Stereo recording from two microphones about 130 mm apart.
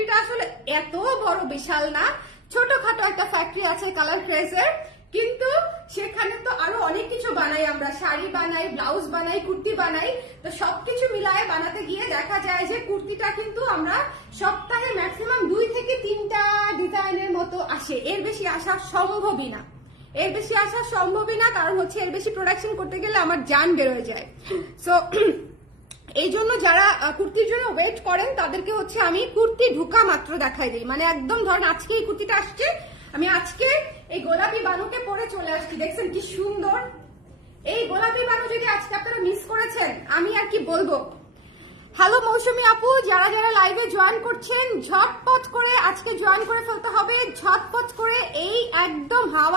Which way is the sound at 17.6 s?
40° right (ahead or behind).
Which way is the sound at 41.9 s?
30° right (ahead or behind).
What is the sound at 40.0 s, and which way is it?
A woman's voice, 30° right (ahead or behind).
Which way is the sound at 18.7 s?
30° right (ahead or behind).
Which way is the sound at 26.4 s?
35° right (ahead or behind).